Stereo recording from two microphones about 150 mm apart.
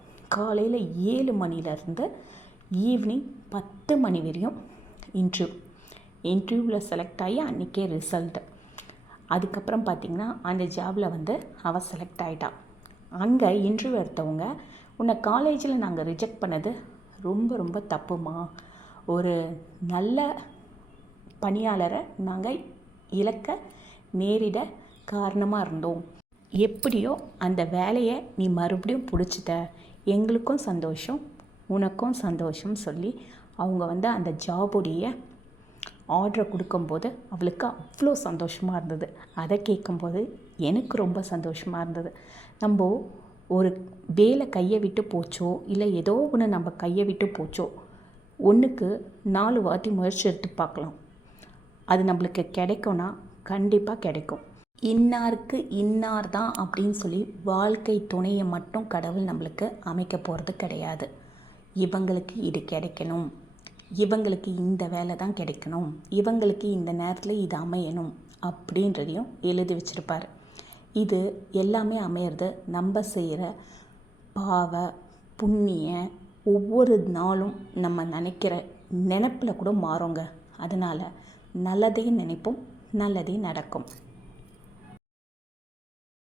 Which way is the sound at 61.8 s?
15° left (ahead or behind).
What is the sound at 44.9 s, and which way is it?
A woman's voice, 40° left (ahead or behind).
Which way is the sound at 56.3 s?
30° left (ahead or behind).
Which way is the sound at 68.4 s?
40° left (ahead or behind).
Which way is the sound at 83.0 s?
40° left (ahead or behind).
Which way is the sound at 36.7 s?
45° left (ahead or behind).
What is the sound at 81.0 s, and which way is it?
A woman's voice, 20° left (ahead or behind).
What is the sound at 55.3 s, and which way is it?
A woman's voice, 10° left (ahead or behind).